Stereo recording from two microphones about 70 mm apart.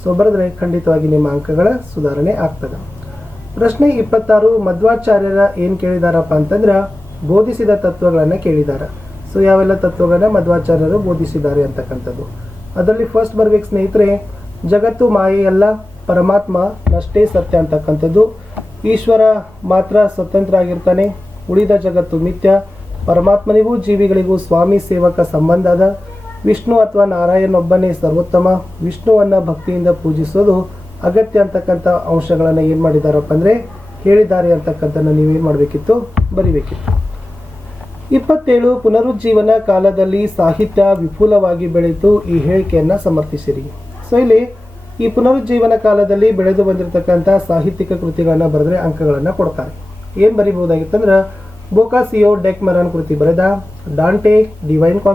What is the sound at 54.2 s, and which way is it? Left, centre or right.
Speech, right.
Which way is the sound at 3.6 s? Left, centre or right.
Right.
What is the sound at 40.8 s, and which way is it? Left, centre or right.
Speech, centre.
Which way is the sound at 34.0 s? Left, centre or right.
Right.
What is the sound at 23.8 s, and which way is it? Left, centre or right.
Speech, right.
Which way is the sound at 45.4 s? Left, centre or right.
Centre.